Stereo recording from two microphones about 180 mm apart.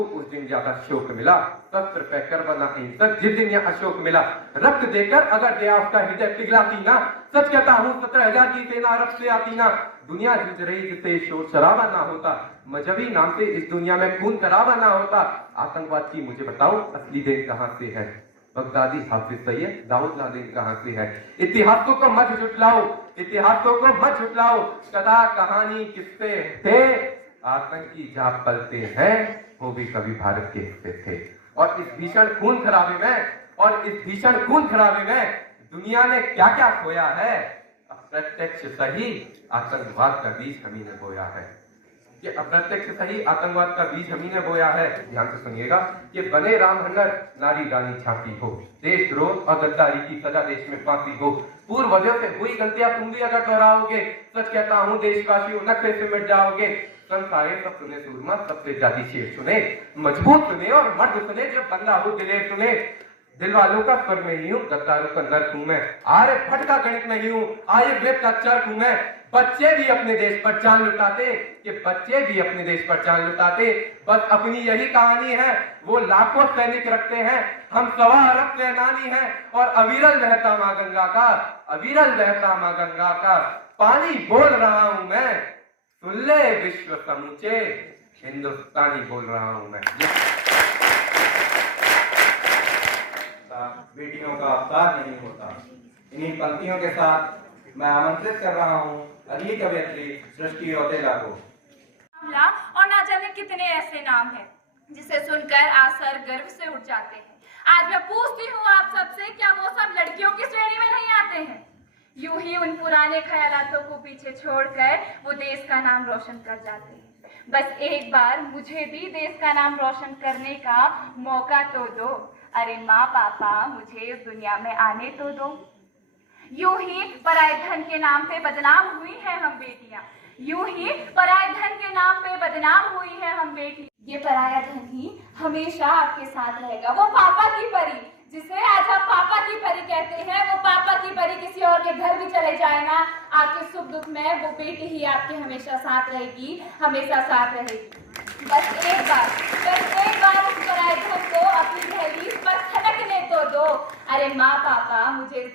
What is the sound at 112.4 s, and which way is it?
A woman's voice, 75° left (ahead or behind).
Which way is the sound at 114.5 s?
65° left (ahead or behind).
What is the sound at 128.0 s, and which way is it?
A woman's voice, 10° left (ahead or behind).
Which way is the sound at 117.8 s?
55° left (ahead or behind).